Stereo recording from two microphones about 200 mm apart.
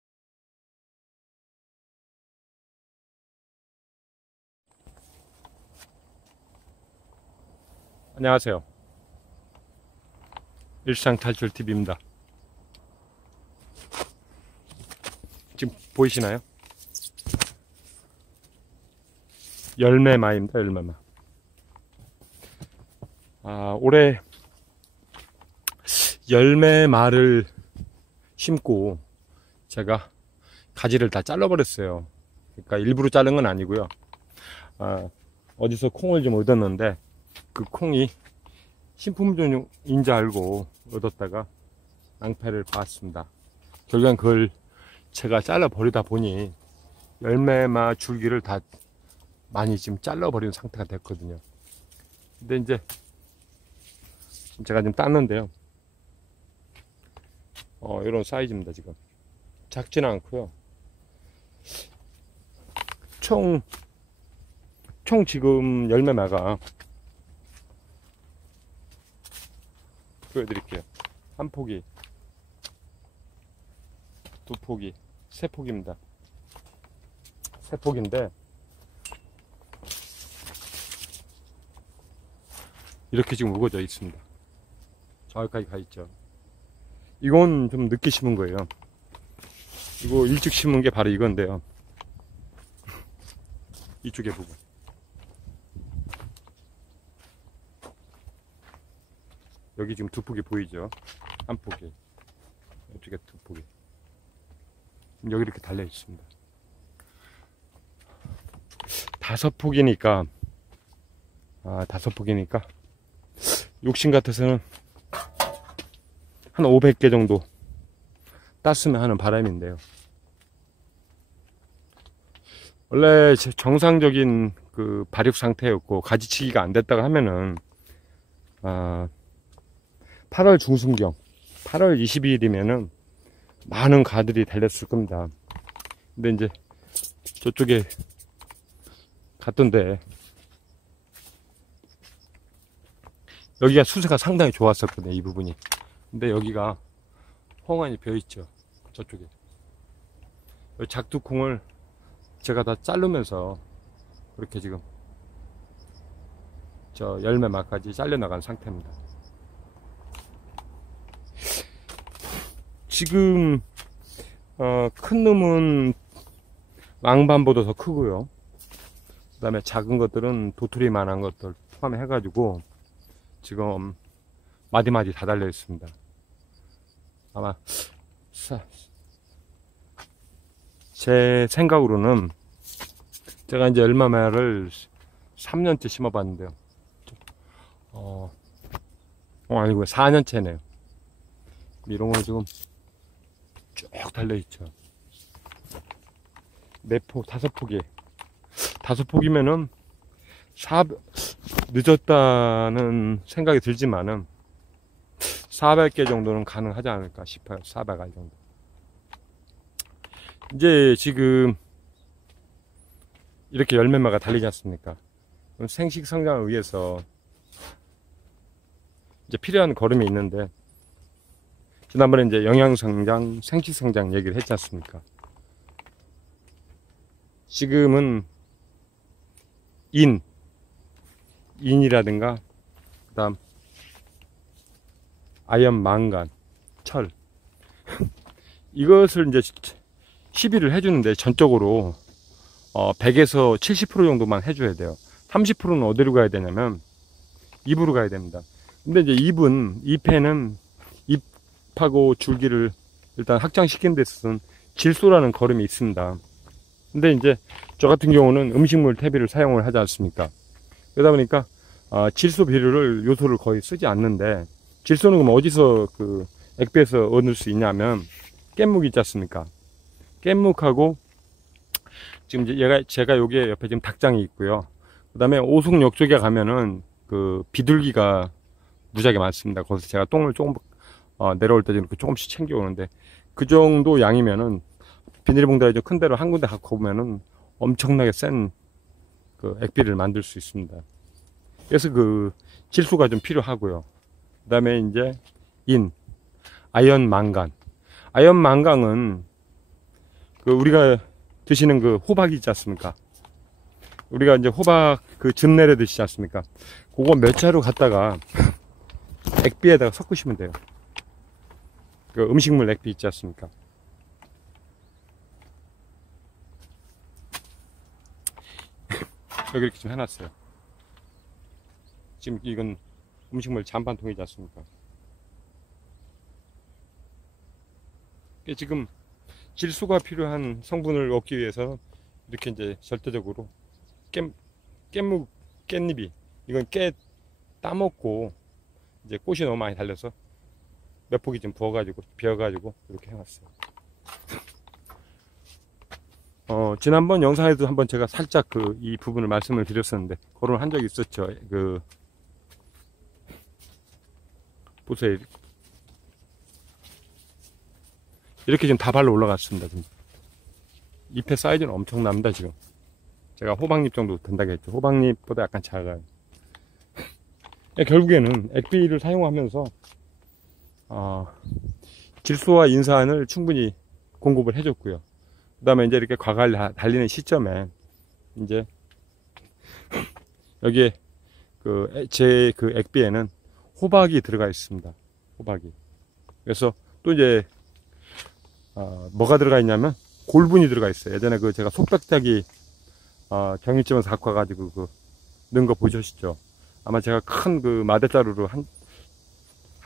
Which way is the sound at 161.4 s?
5° right (ahead or behind).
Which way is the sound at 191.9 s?
20° left (ahead or behind).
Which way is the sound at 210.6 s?
10° right (ahead or behind).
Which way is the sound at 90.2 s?
20° right (ahead or behind).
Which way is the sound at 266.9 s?
5° right (ahead or behind).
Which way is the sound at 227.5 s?
15° right (ahead or behind).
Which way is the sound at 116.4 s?
10° right (ahead or behind).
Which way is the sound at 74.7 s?
Centre (ahead or behind).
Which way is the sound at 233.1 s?
20° left (ahead or behind).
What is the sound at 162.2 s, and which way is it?
Mechanisms, 20° right (ahead or behind).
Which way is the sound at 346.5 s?
15° right (ahead or behind).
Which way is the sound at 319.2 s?
10° left (ahead or behind).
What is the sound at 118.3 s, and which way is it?
Speech, 15° right (ahead or behind).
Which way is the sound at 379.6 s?
30° right (ahead or behind).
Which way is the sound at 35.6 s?
35° left (ahead or behind).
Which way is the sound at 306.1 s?
10° left (ahead or behind).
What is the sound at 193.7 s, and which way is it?
Speech, 10° left (ahead or behind).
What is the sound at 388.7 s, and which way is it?
Speech, 25° right (ahead or behind).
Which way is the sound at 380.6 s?
30° right (ahead or behind).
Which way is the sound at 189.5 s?
5° right (ahead or behind).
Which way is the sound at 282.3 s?
5° left (ahead or behind).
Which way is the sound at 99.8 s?
10° left (ahead or behind).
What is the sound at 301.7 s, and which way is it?
Speech, 5° right (ahead or behind).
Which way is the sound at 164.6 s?
10° right (ahead or behind).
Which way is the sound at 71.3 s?
5° left (ahead or behind).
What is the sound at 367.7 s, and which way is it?
Speech, 30° right (ahead or behind).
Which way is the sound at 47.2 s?
Centre (ahead or behind).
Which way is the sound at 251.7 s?
25° right (ahead or behind).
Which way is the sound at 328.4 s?
Centre (ahead or behind).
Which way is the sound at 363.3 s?
5° right (ahead or behind).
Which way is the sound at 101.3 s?
5° left (ahead or behind).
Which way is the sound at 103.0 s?
Centre (ahead or behind).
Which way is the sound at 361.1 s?
Centre (ahead or behind).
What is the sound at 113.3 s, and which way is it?
Sneeze, 20° right (ahead or behind).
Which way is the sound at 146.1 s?
Centre (ahead or behind).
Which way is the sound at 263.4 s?
25° right (ahead or behind).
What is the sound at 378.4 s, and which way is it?
Speech, 30° right (ahead or behind).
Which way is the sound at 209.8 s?
10° right (ahead or behind).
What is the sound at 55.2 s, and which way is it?
Speech, 25° right (ahead or behind).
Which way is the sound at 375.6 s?
5° right (ahead or behind).